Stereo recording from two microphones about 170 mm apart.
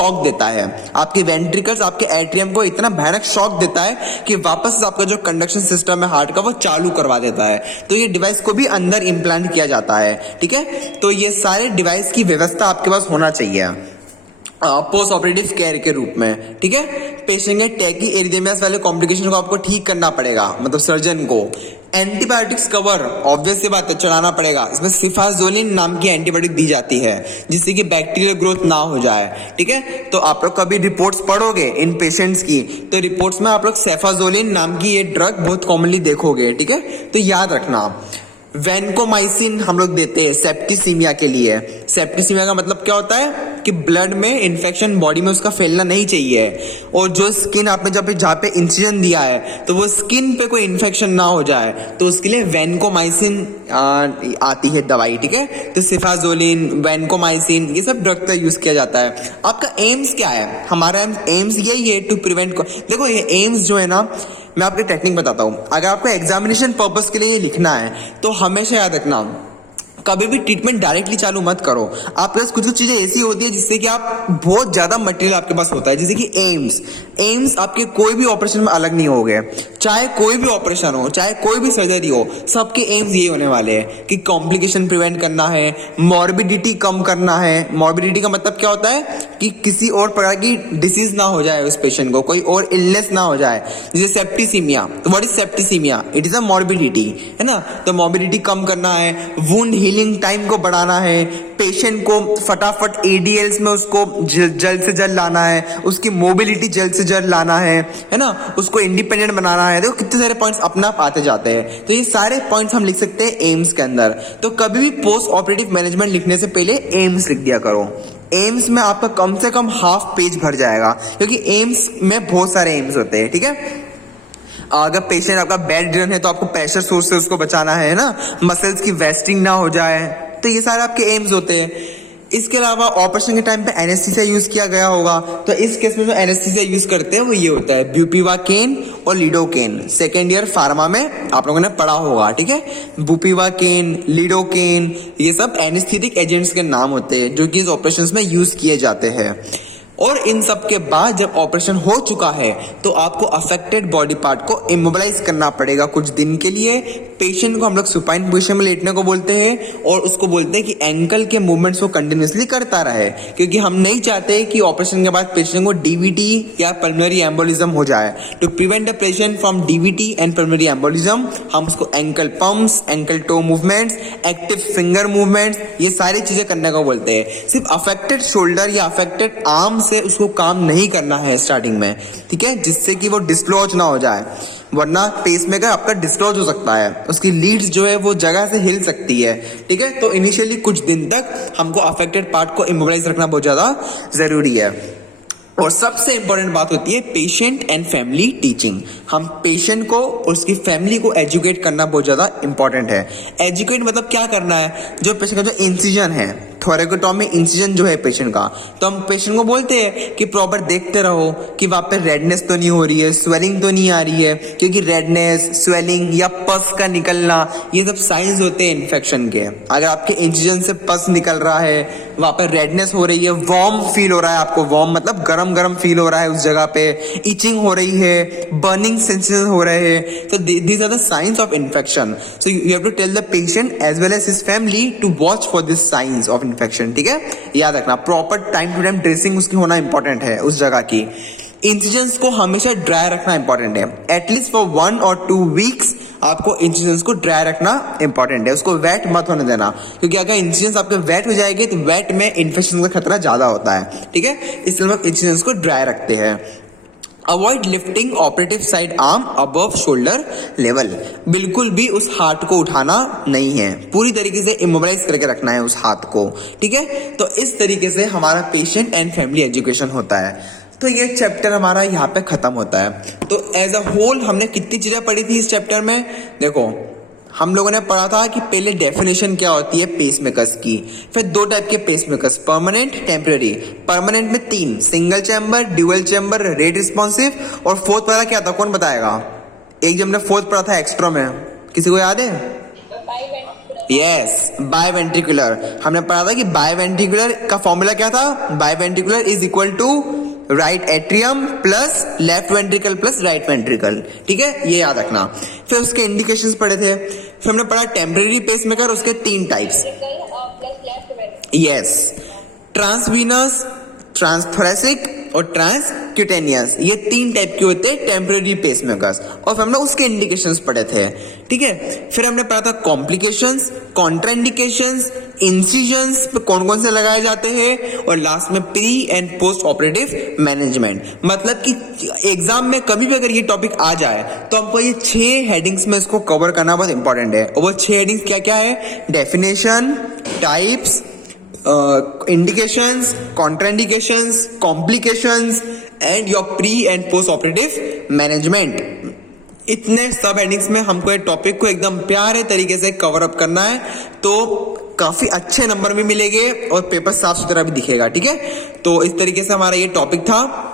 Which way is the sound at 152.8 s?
55° right (ahead or behind).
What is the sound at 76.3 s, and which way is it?
A woman's voice, 20° right (ahead or behind).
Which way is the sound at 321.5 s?
45° right (ahead or behind).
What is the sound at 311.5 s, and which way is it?
A woman's voice, 40° right (ahead or behind).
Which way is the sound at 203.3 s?
40° right (ahead or behind).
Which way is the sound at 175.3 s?
25° right (ahead or behind).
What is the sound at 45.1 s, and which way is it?
A man's voice, 30° right (ahead or behind).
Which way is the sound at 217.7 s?
35° right (ahead or behind).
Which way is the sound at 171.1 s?
40° right (ahead or behind).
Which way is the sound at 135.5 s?
20° right (ahead or behind).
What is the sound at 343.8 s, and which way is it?
A woman's voice, 40° right (ahead or behind).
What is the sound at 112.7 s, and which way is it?
A man's voice, 25° right (ahead or behind).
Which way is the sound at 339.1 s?
20° right (ahead or behind).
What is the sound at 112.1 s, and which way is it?
A man's voice, 20° right (ahead or behind).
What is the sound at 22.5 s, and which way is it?
A man's voice, 30° right (ahead or behind).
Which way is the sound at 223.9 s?
15° right (ahead or behind).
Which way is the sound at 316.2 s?
20° right (ahead or behind).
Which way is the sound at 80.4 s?
40° right (ahead or behind).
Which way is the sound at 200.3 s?
45° right (ahead or behind).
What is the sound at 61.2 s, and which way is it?
A man's voice, 20° right (ahead or behind).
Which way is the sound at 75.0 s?
35° right (ahead or behind).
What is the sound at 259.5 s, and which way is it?
A woman's voice, 40° right (ahead or behind).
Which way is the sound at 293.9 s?
35° right (ahead or behind).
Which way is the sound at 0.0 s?
30° right (ahead or behind).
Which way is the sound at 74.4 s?
20° right (ahead or behind).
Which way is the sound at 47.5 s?
20° right (ahead or behind).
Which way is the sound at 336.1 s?
20° right (ahead or behind).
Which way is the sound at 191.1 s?
50° right (ahead or behind).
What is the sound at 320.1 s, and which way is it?
A man's voice, 30° right (ahead or behind).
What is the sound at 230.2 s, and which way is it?
A man's voice, 35° right (ahead or behind).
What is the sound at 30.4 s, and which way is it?
A man's voice, 20° right (ahead or behind).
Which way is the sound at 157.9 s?
25° right (ahead or behind).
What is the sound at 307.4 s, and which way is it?
A man's voice, 40° right (ahead or behind).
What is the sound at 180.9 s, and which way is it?
A man's voice, 40° right (ahead or behind).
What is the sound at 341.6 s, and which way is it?
A man's voice, 40° right (ahead or behind).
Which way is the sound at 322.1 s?
45° right (ahead or behind).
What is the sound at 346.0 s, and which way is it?
A man's voice, 35° right (ahead or behind).